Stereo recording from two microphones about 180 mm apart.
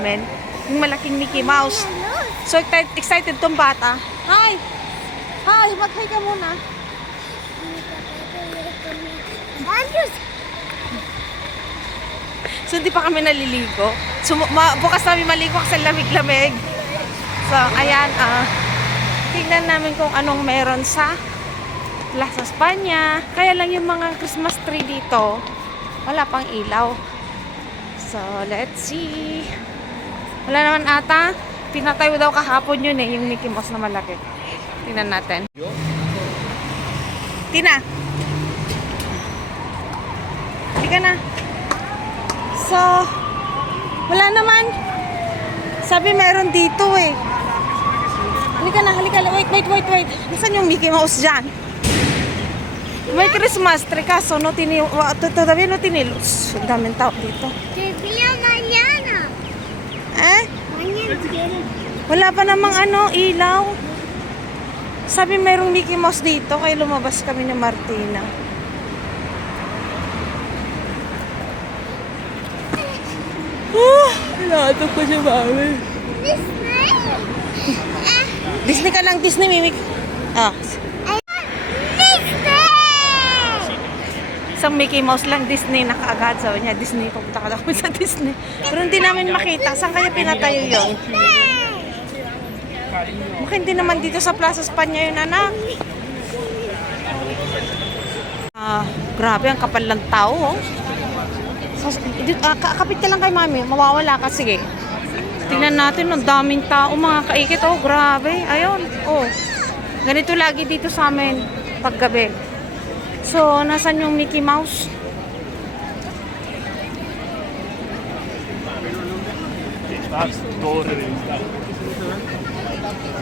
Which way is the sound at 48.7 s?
25° right (ahead or behind).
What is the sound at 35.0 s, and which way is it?
Speech, 5° right (ahead or behind).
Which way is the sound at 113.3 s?
10° right (ahead or behind).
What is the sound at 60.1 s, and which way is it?
Speech, 20° right (ahead or behind).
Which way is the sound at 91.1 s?
35° right (ahead or behind).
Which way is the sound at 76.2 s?
50° right (ahead or behind).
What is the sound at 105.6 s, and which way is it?
A woman's voice, centre (ahead or behind).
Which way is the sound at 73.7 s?
20° right (ahead or behind).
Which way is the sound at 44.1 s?
20° right (ahead or behind).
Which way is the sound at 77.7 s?
60° right (ahead or behind).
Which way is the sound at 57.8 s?
55° right (ahead or behind).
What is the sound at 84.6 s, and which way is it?
Speech, 5° right (ahead or behind).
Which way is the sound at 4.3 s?
30° left (ahead or behind).